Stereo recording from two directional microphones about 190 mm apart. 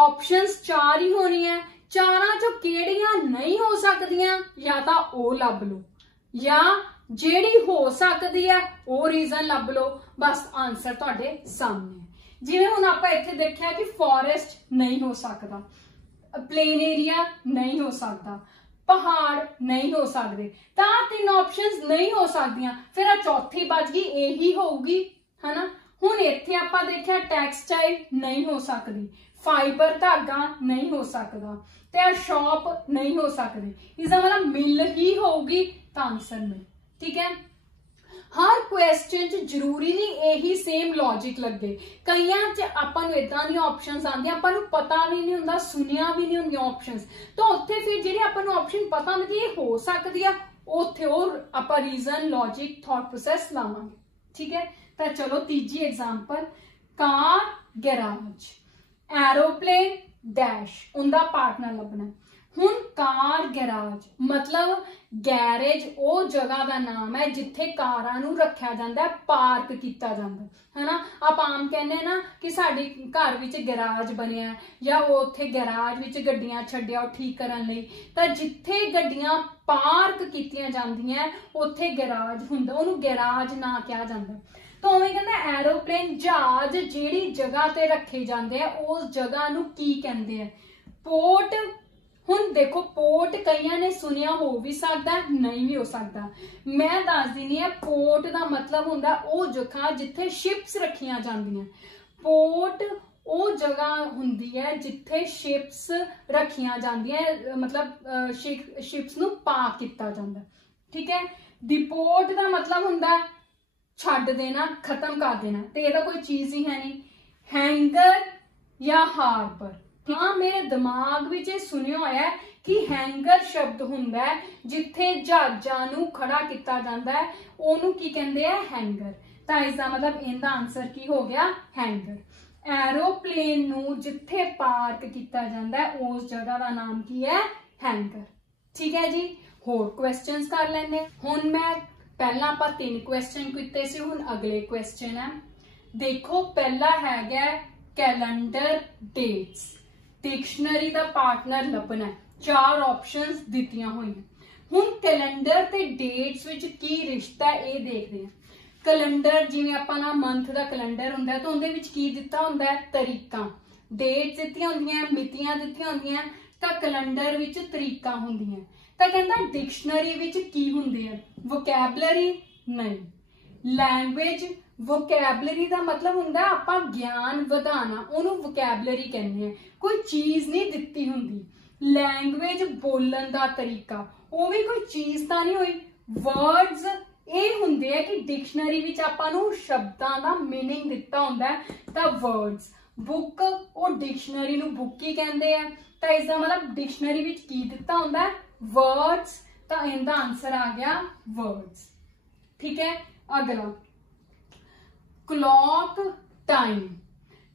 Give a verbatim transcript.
Options चार ही होनी है, चारां चों किहड़ियां नहीं हो सकदियां या तां ओह लभ लो, या जेड़ी हो सकदी है ओह रीजन लभ लो। बस आंसर तुहाडे सामने। जिवें हुण आपां इत्थे देखिया कि फॉरेस्ट नहीं हो सकदा, प्लेन एरिया नहीं हो सकदा, पहाड़ नहीं हो सकते, तां तीन ऑप्शंस नहीं हो सकदियां, फिर आ चौथी बच गई यही होगी, है ना। हुण इत्थे आपां देखिया टैक्सटाइल नहीं हो सकदी, फाइबर धागा नहीं हो सकदा, ते शॉप नहीं हो सकदी, इसका मतलब मिल ही होगी तो आंसर मिल। ठीक है, हर क्वेश्चन च जरूरी नहीं यही सेम लॉजिक लगे, कई आपां नूं इदां दी ऑप्शंस आंदियां आपां नूं पता भी नहीं हुंदा, सुनिया भी नहीं हुंदियां ऑप्शंस, तो उत्थे फिर जिहड़ी आपां नूं ऑप्शन पता होंदी कि हो सकदी है उत्थे और आपां रीजन लॉजिक थॉट प्रोसैस लावांगे। ठीक है, तो चलो तीजी example, car garage, aeroplane dash, उनका पार्टनर लभना। हुण कार गैराज मतलब गैरेज वो जगह का नाम है जिथे कारां नूं रखिया जांदा है, पार्क किया जांदा है ना। आप आम कहने ना कि साडे घर विच गैराज बनिया या उत्थे गैराज विच गड्डियां छड्डिया ठीक करन लई, तां जिथे गड्डियां पार्क कीतियां जांदियां उत्थे गैराज हुंदा, उहनूं गैराज ना कहा जांदा। तो उवें कहंदा एरोप्लेन जहाज जिहड़ी जगह ते रखे जांदे आ उस जगह नूं की कहंदे आ, पोर्ट। हुण देखो पोर्ट कईयां ने सुनिया हो भी सकदा नहीं भी हो सकदा, मैं दस दिनी है पोर्ट दा मतलब हुंदा ओ जगह जिथे शिप्स रखियां जांदियां, पोर्ट ओ जगह हुंदी है जिथे शिप्स रखियां जांदियां, मतलब शिप्स नूं पार्क कीता जांदा। ठीक है, डिपोर्ट दा मतलब हुंदा छड्ड देना, खत्म कर देना, तो यह कोई चीज ही है नहीं। हैंगर या हार्बर, हाँ मेरे दिमाग विच सुनिया होया है कि हैंगर शब्द हुंदा है जिथे जहाजां नूं खड़ा किया जाता है, ओनू की कहंदे आ हैंगर, तो इसका मतलब इनका आंसर की हो गया हैंगर। एरोप्लेन नूं जिथे पार्क किया जाता है उस जगह का नाम की है हैंगर। ठीक है जी, होर क्वेश्चंस कर लेंगे। हुण मैं पहला आप तीन क्वेश्चन किए से, हुण अगले क्वेश्चन है। देखो पहला है कैलेंडर डेट्स, डिक्शनरी का पार्टनर लभना है, चार ऑप्शंस दित्तियां हुई। हुण कैलेंडर ते डेट्स विच की रिश्ता है ये देखते हैं। कैलेंडर जिवें आपां ना मंथ का कैलेंडर हुंदा है तो उहदे विच की दित्ता हुंदा है तरीकां, डेट्स दित्तियां हुंदियां, मितियां दित्तियां हुंदियां, तां कैलेंडर विच तरीकां हुंदियां। तां कहंदा डिक्शनरी विच की हुंदे है, वोकैबलरी नहीं, लैंग्वेज, वोकैबलरी का मतलब हुंदा आपां ज्ञान वधाना, उहनूं वोकैबलरी कहंदे आ, कोई चीज नहीं दित्ती हुंदी। लैंग्वेज बोलन का तरीका, वो भी कोई चीज तां नहीं हुई। वर्ड्स ये हुंदे है कि डिक्शनरी विच आपां नूं शब्दां दा मीनिंग दित्ता हुंदा है, तां वर्ड्स। बुक और डिक्शनरी नूं बुक ही कहंदे आ, तां इसदा मतलब डिक्शनरी विच की दित्ता हुंदा है वर्ड्स, तां इनदा आंसर आ गया वर्ड्स। ठीक है, अगला क्लॉक टाइम,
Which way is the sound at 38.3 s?
15° left (ahead or behind).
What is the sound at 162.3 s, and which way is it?
A woman's voice, 15° left (ahead or behind).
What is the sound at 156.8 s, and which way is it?
A woman's voice, 20° left (ahead or behind).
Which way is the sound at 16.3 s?
15° left (ahead or behind).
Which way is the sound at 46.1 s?
15° left (ahead or behind).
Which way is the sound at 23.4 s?
15° left (ahead or behind).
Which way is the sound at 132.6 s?
15° left (ahead or behind).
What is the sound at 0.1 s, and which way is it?
A woman's voice, 15° left (ahead or behind).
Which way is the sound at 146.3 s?
15° left (ahead or behind).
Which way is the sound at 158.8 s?
15° left (ahead or behind).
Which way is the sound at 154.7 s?
15° left (ahead or behind).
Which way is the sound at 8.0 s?
15° left (ahead or behind).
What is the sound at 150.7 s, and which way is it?
A woman's voice, 15° left (ahead or behind).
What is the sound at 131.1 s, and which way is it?
A woman's voice, centre (ahead or behind).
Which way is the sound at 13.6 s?
15° left (ahead or behind).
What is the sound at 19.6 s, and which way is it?
A woman's voice, 15° left (ahead or behind).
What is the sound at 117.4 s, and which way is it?
A woman's voice, 15° left (ahead or behind).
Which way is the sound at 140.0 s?
15° left (ahead or behind).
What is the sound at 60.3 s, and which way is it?
A woman's voice, 15° left (ahead or behind).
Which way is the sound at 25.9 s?
15° left (ahead or behind).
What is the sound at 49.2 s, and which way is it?
A woman's voice, 15° left (ahead or behind).